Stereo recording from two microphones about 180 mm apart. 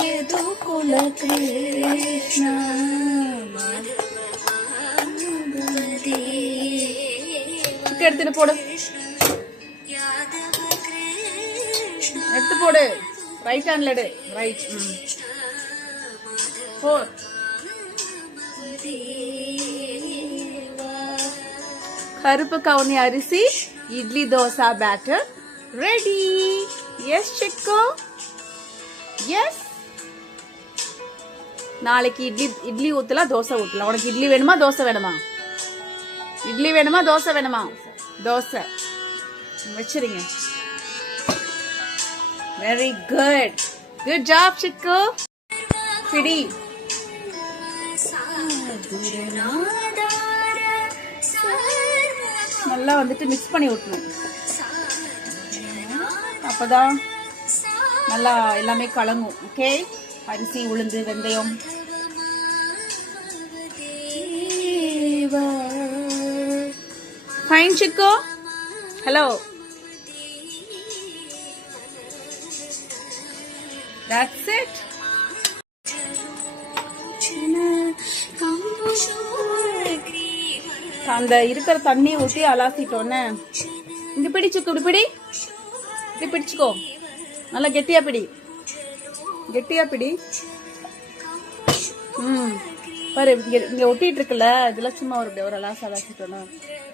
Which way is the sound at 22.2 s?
5° right (ahead or behind).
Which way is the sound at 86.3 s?
Centre (ahead or behind).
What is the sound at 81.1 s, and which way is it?
A woman's voice, centre (ahead or behind).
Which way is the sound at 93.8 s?
10° left (ahead or behind).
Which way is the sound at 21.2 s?
35° left (ahead or behind).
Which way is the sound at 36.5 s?
5° right (ahead or behind).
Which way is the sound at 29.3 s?
Centre (ahead or behind).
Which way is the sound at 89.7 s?
15° left (ahead or behind).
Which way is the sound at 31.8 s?
Centre (ahead or behind).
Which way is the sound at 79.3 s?
40° left (ahead or behind).